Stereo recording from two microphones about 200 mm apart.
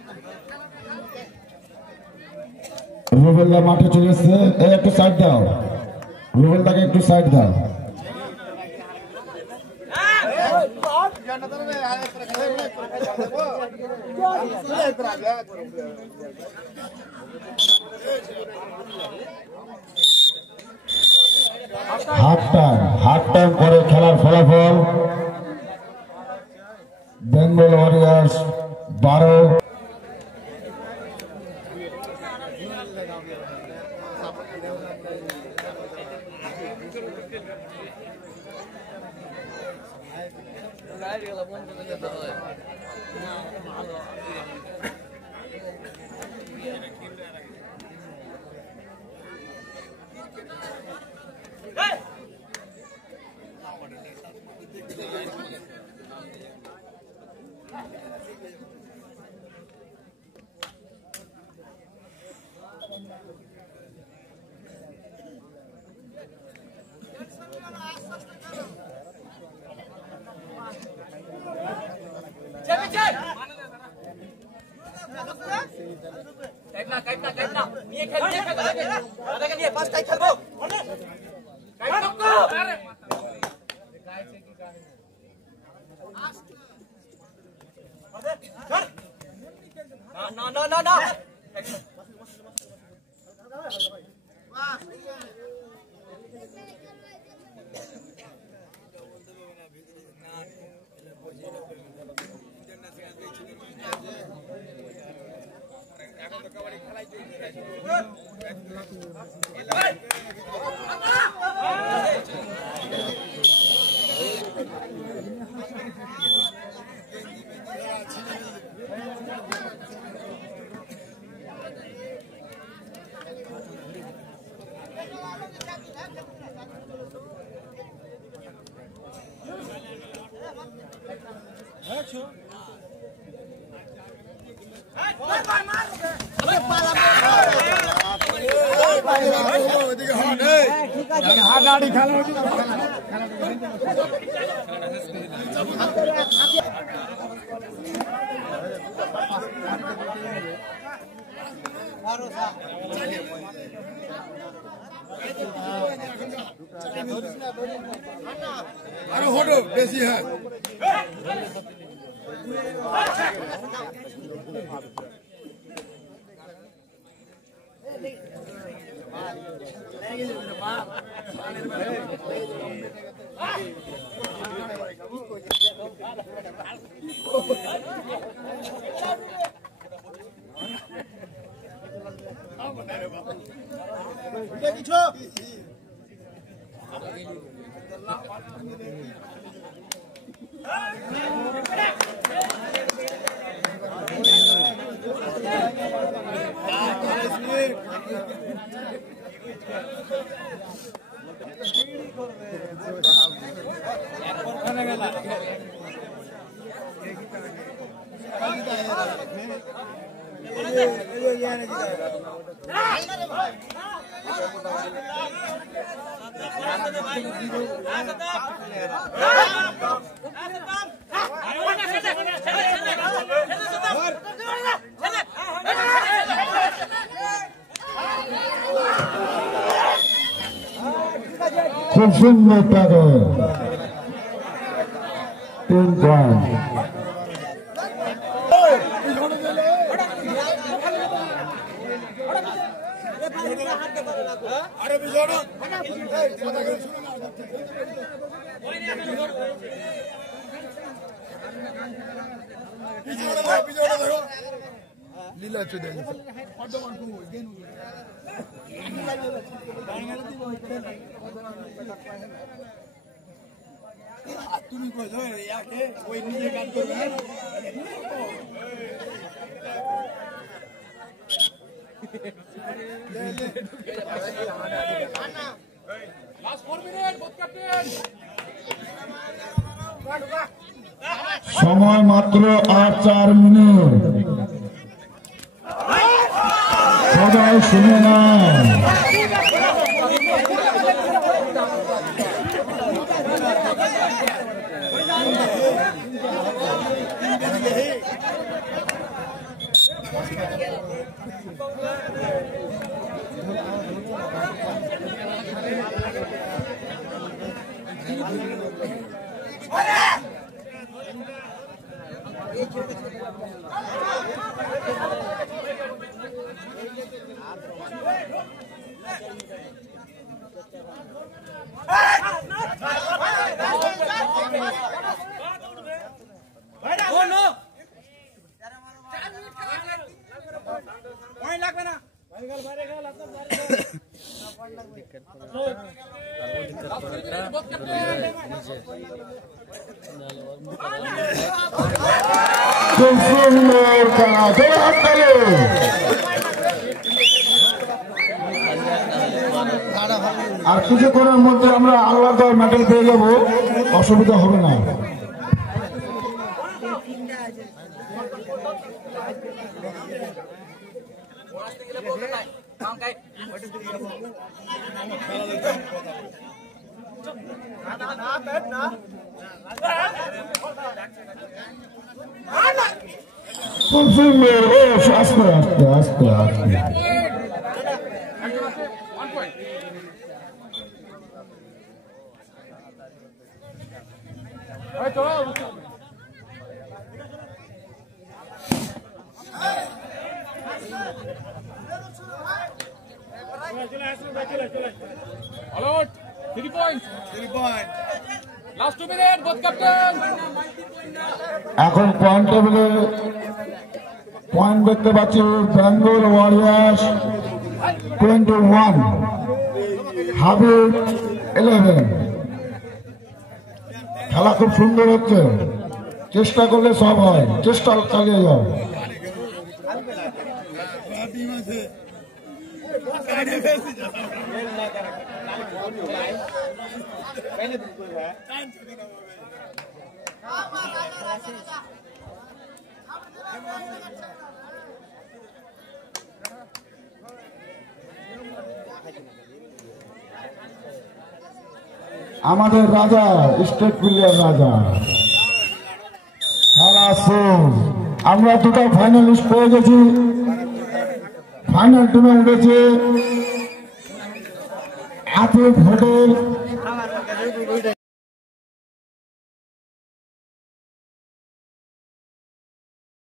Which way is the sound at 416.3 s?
25° left (ahead or behind).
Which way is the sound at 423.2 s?
55° left (ahead or behind).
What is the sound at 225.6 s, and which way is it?
Chatter, 10° left (ahead or behind).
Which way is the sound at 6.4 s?
30° left (ahead or behind).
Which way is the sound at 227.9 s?
15° right (ahead or behind).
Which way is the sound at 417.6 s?
20° left (ahead or behind).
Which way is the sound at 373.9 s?
35° left (ahead or behind).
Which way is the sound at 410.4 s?
15° left (ahead or behind).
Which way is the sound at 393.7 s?
45° right (ahead or behind).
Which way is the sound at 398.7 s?
35° left (ahead or behind).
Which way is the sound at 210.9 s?
15° left (ahead or behind).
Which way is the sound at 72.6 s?
5° right (ahead or behind).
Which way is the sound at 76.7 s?
10° right (ahead or behind).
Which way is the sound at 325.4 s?
30° right (ahead or behind).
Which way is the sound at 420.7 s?
50° left (ahead or behind).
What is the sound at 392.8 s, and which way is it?
Chop, 40° right (ahead or behind).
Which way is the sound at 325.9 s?
50° right (ahead or behind).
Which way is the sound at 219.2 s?
10° left (ahead or behind).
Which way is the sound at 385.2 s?
30° left (ahead or behind).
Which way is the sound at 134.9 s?
60° left (ahead or behind).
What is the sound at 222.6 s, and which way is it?
Speech, 5° left (ahead or behind).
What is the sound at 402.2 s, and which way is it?
A man's voice, 30° left (ahead or behind).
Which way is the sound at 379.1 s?
15° left (ahead or behind).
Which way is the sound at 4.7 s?
55° left (ahead or behind).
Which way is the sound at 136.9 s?
55° left (ahead or behind).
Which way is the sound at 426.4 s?
40° left (ahead or behind).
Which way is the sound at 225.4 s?
15° left (ahead or behind).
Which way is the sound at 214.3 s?
30° left (ahead or behind).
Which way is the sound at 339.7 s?
10° left (ahead or behind).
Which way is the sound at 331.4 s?
60° right (ahead or behind).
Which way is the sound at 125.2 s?
Centre (ahead or behind).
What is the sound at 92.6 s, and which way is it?
Scissors, 60° left (ahead or behind).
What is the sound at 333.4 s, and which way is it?
Cough, 35° left (ahead or behind).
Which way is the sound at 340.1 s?
30° left (ahead or behind).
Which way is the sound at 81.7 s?
10° right (ahead or behind).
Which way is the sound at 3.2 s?
35° left (ahead or behind).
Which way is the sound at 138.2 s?
60° left (ahead or behind).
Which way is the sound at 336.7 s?
15° left (ahead or behind).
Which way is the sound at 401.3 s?
Centre (ahead or behind).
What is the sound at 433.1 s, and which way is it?
Speech, 20° right (ahead or behind).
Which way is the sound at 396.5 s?
35° left (ahead or behind).